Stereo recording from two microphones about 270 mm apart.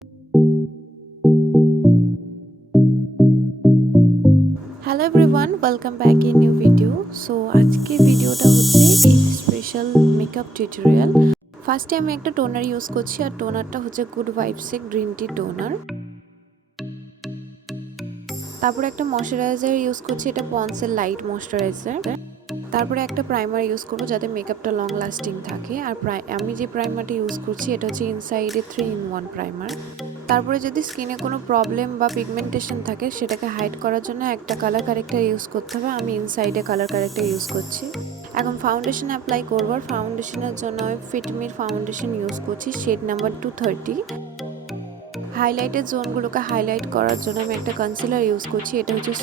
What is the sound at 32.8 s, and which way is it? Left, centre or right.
A woman's voice, right.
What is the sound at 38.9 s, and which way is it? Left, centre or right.
A woman's voice, right.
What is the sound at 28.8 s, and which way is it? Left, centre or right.
Speech, centre.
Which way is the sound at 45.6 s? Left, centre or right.
Right.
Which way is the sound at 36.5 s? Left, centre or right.
Right.